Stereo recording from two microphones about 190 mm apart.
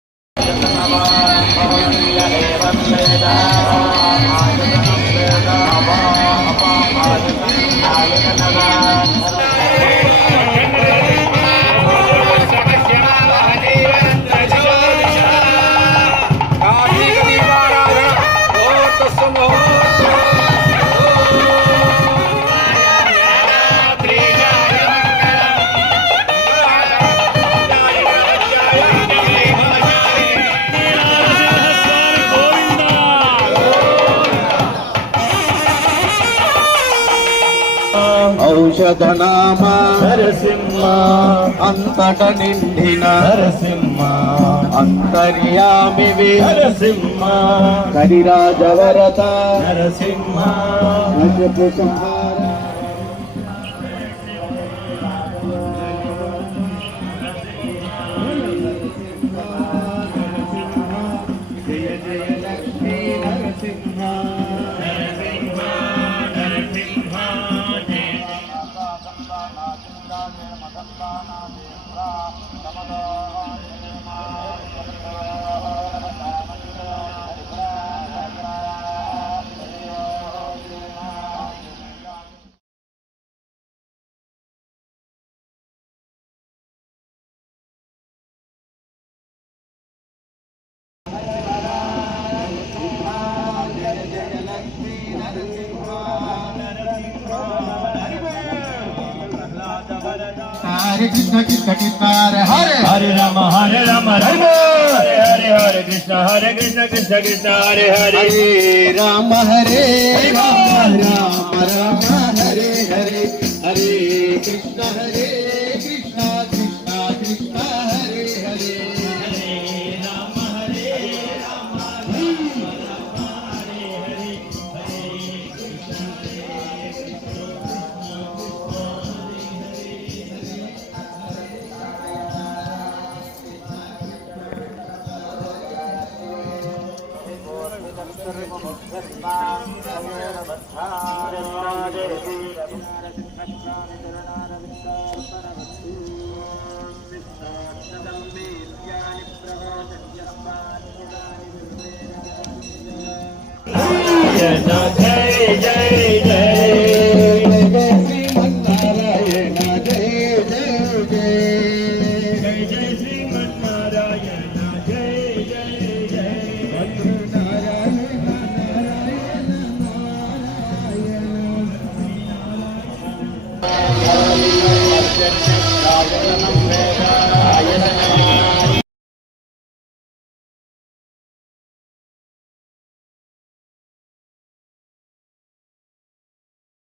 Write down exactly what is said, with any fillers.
ఔషధనామ నరసింహ అంతట నిండిన నరసింహ అంతర్యామివి నరసింహ కరిరాజవరత నరసింహ నజపు సంహార జయ జయ Lakshmi Narasimha Hare Krishna Krishna Krishna Hare Hare Hare Rama Hare Rama Rama Hare Hare Hare Krishna Hare Krishna Krishna Krishna Hare Hare Hare Rama Hare Rama Rama Rama Hare Hare Hare Krishna Hare Krishna Krishna Krishna Hare Hare Hare Rama Hare Rama Rama Rama Hare Hare Hare Krishna Hare Jai Jai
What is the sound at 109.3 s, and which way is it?
Music, 50° right (ahead or behind).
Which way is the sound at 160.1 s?
60° left (ahead or behind).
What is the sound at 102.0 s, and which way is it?
Music, 20° right (ahead or behind).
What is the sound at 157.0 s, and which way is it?
Music, 30° left (ahead or behind).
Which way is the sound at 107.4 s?
30° right (ahead or behind).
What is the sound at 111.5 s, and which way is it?
Music, 60° right (ahead or behind).